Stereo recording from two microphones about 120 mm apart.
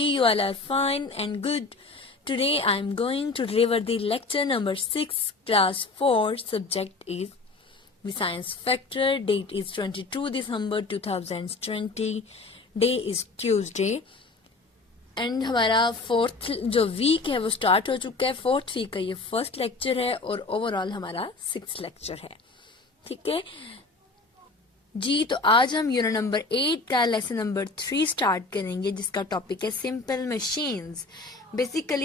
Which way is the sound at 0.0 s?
45° left (ahead or behind).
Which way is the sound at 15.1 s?
40° left (ahead or behind).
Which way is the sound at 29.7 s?
10° left (ahead or behind).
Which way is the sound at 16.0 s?
45° left (ahead or behind).